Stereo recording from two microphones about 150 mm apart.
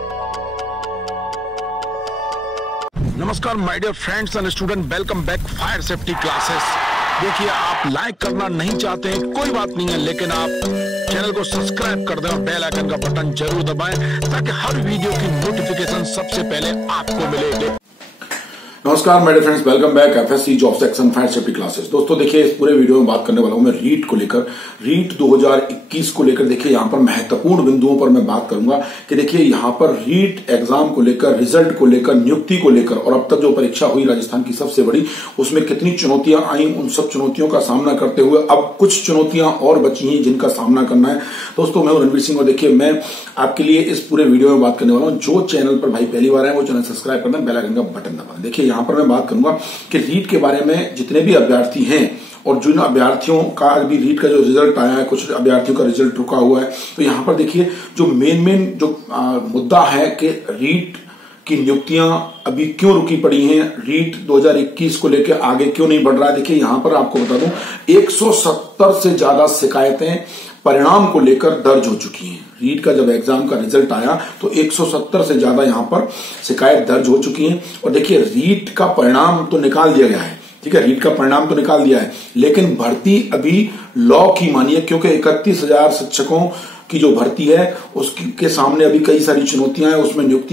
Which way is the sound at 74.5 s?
Centre (ahead or behind).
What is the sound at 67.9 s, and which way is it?
Speech, centre (ahead or behind).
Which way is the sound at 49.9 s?
Centre (ahead or behind).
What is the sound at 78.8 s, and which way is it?
Speech, centre (ahead or behind).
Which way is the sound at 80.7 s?
Centre (ahead or behind).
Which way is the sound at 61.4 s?
Centre (ahead or behind).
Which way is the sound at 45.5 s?
Centre (ahead or behind).